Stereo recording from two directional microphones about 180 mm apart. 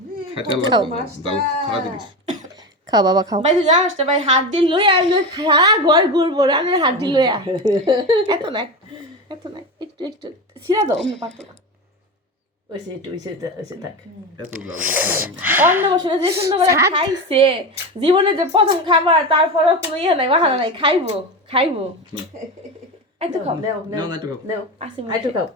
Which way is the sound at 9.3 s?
25° right (ahead or behind).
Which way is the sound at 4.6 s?
25° right (ahead or behind).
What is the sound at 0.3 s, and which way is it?
Speech, 30° right (ahead or behind).